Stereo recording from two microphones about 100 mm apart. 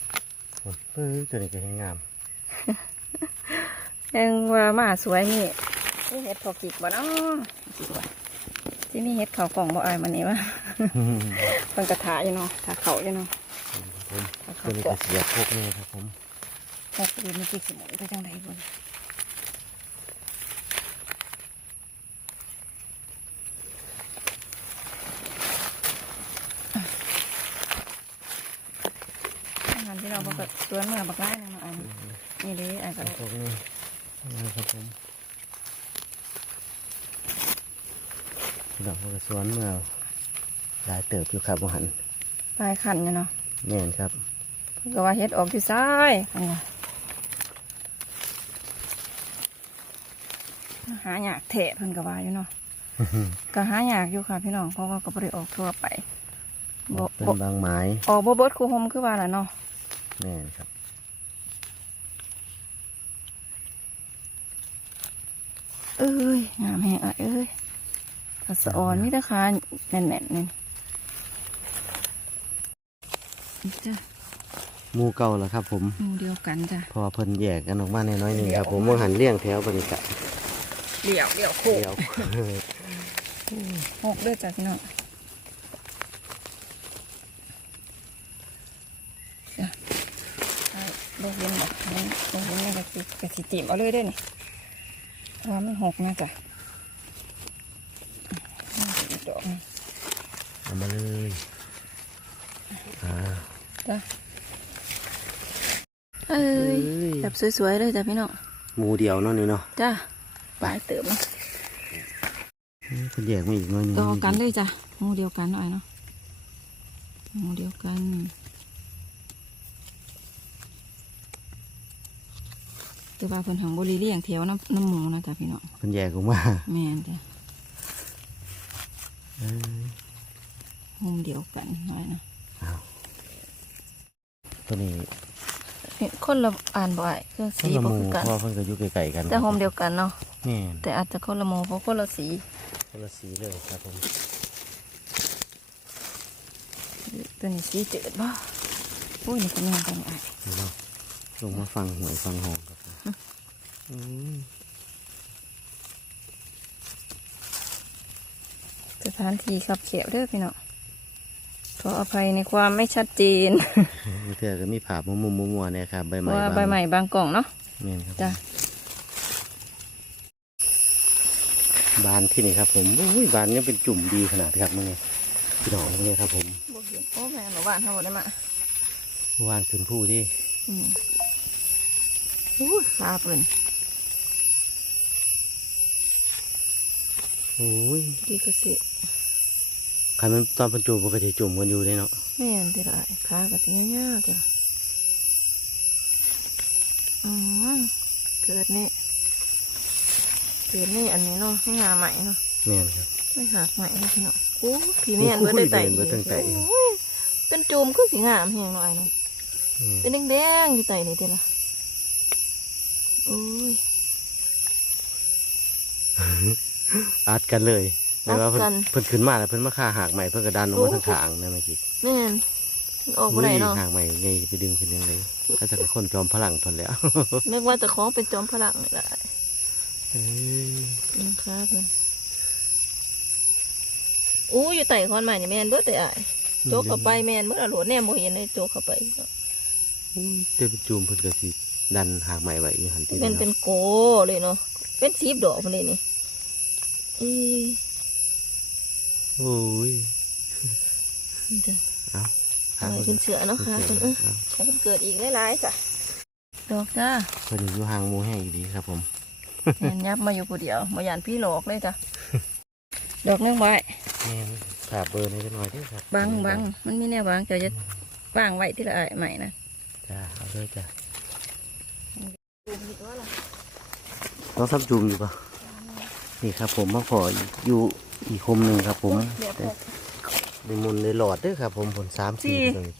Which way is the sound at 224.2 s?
5° right (ahead or behind).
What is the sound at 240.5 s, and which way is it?
Speech, 5° right (ahead or behind).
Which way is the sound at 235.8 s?
75° right (ahead or behind).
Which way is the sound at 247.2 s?
60° right (ahead or behind).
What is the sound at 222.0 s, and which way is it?
Speech, 50° right (ahead or behind).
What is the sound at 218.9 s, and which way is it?
Speech, 15° right (ahead or behind).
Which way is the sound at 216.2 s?
15° right (ahead or behind).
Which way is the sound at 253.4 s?
55° right (ahead or behind).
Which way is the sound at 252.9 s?
40° right (ahead or behind).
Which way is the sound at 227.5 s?
55° right (ahead or behind).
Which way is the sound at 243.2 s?
70° right (ahead or behind).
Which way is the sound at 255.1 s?
35° right (ahead or behind).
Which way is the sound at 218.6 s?
35° right (ahead or behind).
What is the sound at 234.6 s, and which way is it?
Speech, 90° right.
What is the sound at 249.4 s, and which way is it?
Speech, 10° right (ahead or behind).